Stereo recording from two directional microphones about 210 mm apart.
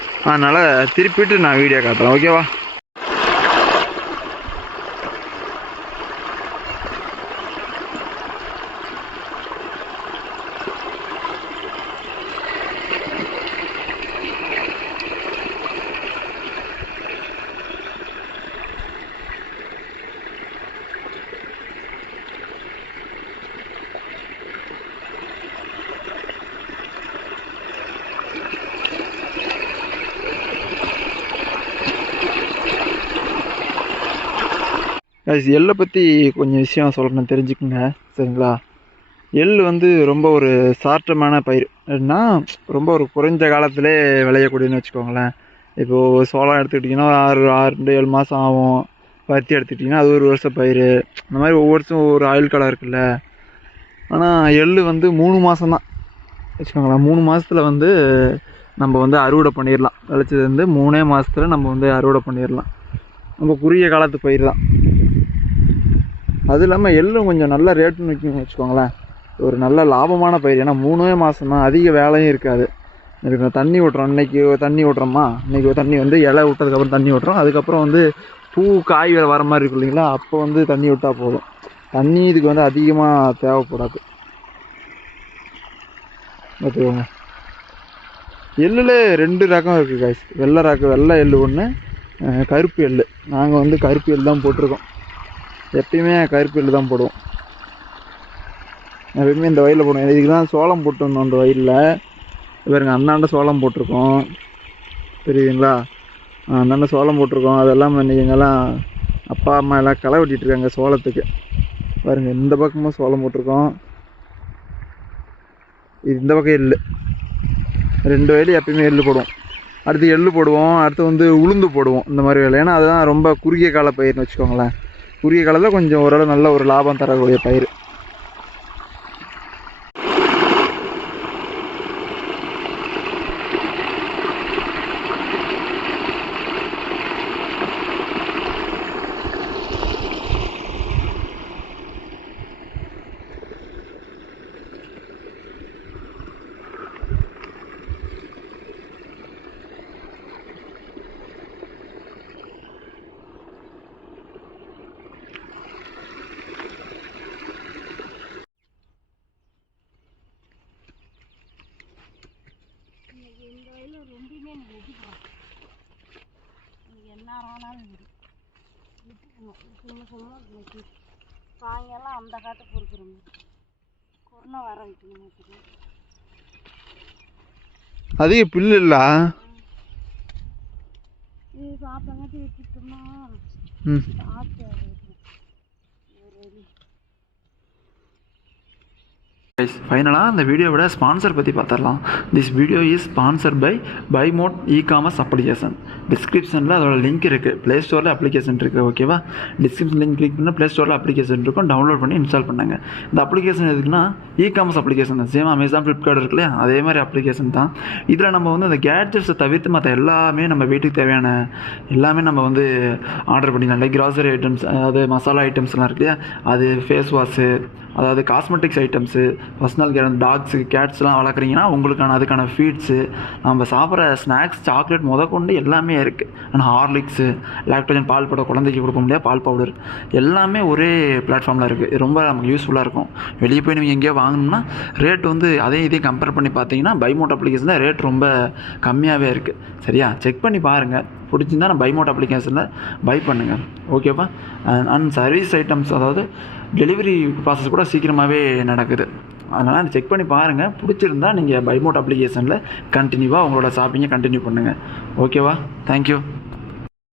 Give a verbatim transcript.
அதனால் திருப்பிட்டு நான் வீடியோ காட்டுறேன். ஓகேவா? எள்ளை பற்றி கொஞ்சம் விஷயம் சொல்கிறேன், தெரிஞ்சுக்குங்க. சரிங்களா? எள் வந்து ரொம்ப ஒரு சாற்றமான பயிர். ஏன்னா ரொம்ப ஒரு குறைஞ்ச காலத்திலே விளையக்கூடியன்னு வச்சுக்கோங்களேன். இப்போது சோளம் எடுத்துக்கிட்டிங்கன்னா ஒரு ஆறு ஆறு ரெண்டு ஏழு மாதம் ஆகும். பருத்தி எடுத்துக்கிட்டிங்கன்னா அது ஒரு வருஷம் பயிர். அந்த மாதிரி ஒவ்வொருத்தரும் ஒவ்வொரு ஆயுள் காலம் இருக்குல்ல. ஆனால் எள் வந்து மூணு மாதம் தான் வச்சுக்கோங்களேன். மூணு மாதத்தில் வந்து நம்ம வந்து அறுவடை பண்ணிடலாம். விளைச்சது வந்து மூணே மாதத்தில் நம்ம வந்து அறுவடை பண்ணிடலாம். ரொம்ப குறுகிய காலத்து பயிர் தான். அது இல்லாமல் எள்ளும் கொஞ்சம் நல்ல ரேட்டுன்னு வைக்கணும்னு வச்சுக்கோங்களேன். ஒரு நல்ல லாபமான பயிர். ஏன்னா மூணே மாதம் தான், அதிக வேலையும் இருக்காது. இப்போ தண்ணி விட்றோம், இன்றைக்கி தண்ணி விட்றோமா, இன்றைக்கி தண்ணி வந்து இலை விட்டதுக்கப்புறம் தண்ணி விட்றோம். அதுக்கப்புறம் வந்து பூ காய் வர மாதிரி இருக்கும் இல்லைங்களா, அப்போ வந்து தண்ணி விட்டால் போதும். தண்ணி இதுக்கு வந்து அதிகமாக தேவைப்படாது. பார்த்துக்கோங்க. எள்ளில் ரெண்டு ரகம் இருக்குது காய்ஸ். வெள்ளை ரகம், வெள்ளை எள் ஒன்று, கருப்பு எள். நாங்கள் வந்து கருப்பு எள் தான் போட்டிருக்கோம். எப்பயுமே கருப்பு எள் தான் போடுவோம். எப்பயுமே இந்த வயலில் போடுவோம். இதுக்கு தான் சோளம் போட்டுருந்தோம் அந்த வயலில். பாருங்க, அந்தாண்ட சோளம் போட்டிருக்கோம், தெரியுதுங்களா? அந்தாண்ட சோளம் போட்டிருக்கோம். அதெல்லாம் இன்றைக்கி எங்கெல்லாம் அப்பா அம்மா எல்லாம் களை வெட்டிகிட்ருக்காங்க சோளத்துக்கு. பாருங்கள், இந்த பக்கமும் சோளம் போட்டிருக்கோம், இது இந்த பக்கம் எள். ரெண்டு வயலும் எப்பயுமே எள் போடுவோம். அடுத்து எள் போடுவோம், அடுத்து வந்து உளுந்து போடுவோம். இந்த மாதிரி வேலை. ஏன்னா அதுதான் ரொம்ப குறுகிய கால பயிர்னு வச்சுக்கோங்களேன். குறுகிய காலத்தில் கொஞ்சம் ஓரளவு நல்ல ஒரு லாபம் தரக்கூடிய பயிர். சாயங்காலம் அந்த காட்டு பொறுக்கிறோம். கொரோனா வர வைக்கணும். அதிக புல்லு இல்ல இது சாப்பிட்டாங்க வச்சுட்டோம்னா ஆச்சு. ஃபைனலாக அந்த வீடியோவோட ஸ்பான்சர் பற்றி பார்த்துடலாம். This video is sponsor by பைமோட் e commerce application. டிஸ்கிரிப்ஷனில் அதோட லிங்க் இருக்குது. ப்ளே ஸ்டோரில் அப்ளிகேஷன் இருக்குது. ஓகேவா? டிஸ்கிரிப்ஷன் லிங்க் கிளிக் பண்ணால் ப்ளே ஸ்டோரில் அப்ளிகேஷன் இருக்கும். டவுன்லோட் பண்ணி இன்ஸ்டால் பண்ணாங்க. இந்த அப்ளிகேஷன் எதுக்குன்னா இ காமர்ஸ் அப்ளிகேஷன் தான். சேம் அமேசான், ஃப்ளிப்கார்ட் இருக்கு இல்லையா, அதே மாதிரி அப்ளிகேஷன் தான். இதில் நம்ம வந்து அந்த கேட்ஜெட்ஸை தவிர்த்து மற்ற எல்லாமே நம்ம வீட்டுக்கு தேவையான எல்லாமே நம்ம வந்து ஆர்டர் பண்ணிக்கலாம். லைக் கிராசரி ஐட்டம்ஸ், அதாவது மசாலா ஐட்டம்ஸ்லாம் இருக்கு இல்லையா, அது ஃபேஸ் வாஷு, அதாவது cosmetics items, personal care, tax கேட்ஸ்லாம் வளர்க்குறீங்கன்னா உங்களுக்கான அதுக்கான ஃபீட்ஸு, நம்ம சாப்பிட்ற ஸ்நாக்ஸ், சாக்லேட் முதற்கொண்டு எல்லாமே இருக்குது. ஆனால் ஹார்லிக்ஸு, லாக்டோஜன் பால் பவுடர், குழந்தைக்கு கொடுப்போம் இல்லையா பால் பவுடர், எல்லாமே ஒரே பிளாட்ஃபார்மில் இருக்குது. இது ரொம்ப நமக்கு யூஸ்ஃபுல்லாக இருக்கும். வெளியே போய் நீங்கள் எங்கேயோ வாங்கணும்னா ரேட் வந்து அதே இதையும் கம்பேர் பண்ணி பார்த்தீங்கன்னா பைமோட் அப்ளிகேஷன் தான் ரேட் ரொம்ப கம்மியாகவே இருக்குது. சரியா? செக் பண்ணி பாருங்கள். பிடிச்சிருந்தா நான் பைமோட் அப்ளிகேஷனில் பை பண்ணுங்கள். ஓகேவா? அண்ட் சர்வீஸ் ஐட்டம்ஸ், அதாவது டெலிவரி ப்ராசஸ் கூட சீக்கிரமாகவே நடக்குது. அதனால் அதை செக் பண்ணி பாருங்கள். பிடிச்சிருந்தா நீங்கள் பைமோட் அப்ளிகேஷனில் கண்டினியூவாக உங்களோட ஷாப்பிங்கை கண்டினியூ பண்ணுங்கள். ஓகேவா? தேங்க்யூ.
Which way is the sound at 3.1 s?
5° left (ahead or behind).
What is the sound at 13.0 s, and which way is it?
Water, 40° right (ahead or behind).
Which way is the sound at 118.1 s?
Centre (ahead or behind).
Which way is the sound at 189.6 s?
45° left (ahead or behind).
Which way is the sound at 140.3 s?
30° right (ahead or behind).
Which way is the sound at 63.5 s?
10° right (ahead or behind).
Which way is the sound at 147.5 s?
60° right (ahead or behind).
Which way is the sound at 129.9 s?
10° right (ahead or behind).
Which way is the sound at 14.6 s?
40° right (ahead or behind).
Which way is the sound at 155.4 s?
40° right (ahead or behind).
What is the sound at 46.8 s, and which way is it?
Speech, 15° left (ahead or behind).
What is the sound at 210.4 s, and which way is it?
A man's voice, 40° left (ahead or behind).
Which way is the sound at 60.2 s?
Centre (ahead or behind).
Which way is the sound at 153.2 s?
10° right (ahead or behind).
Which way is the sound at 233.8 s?
45° left (ahead or behind).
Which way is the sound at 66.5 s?
15° left (ahead or behind).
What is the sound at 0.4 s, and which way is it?
Speech, 5° right (ahead or behind).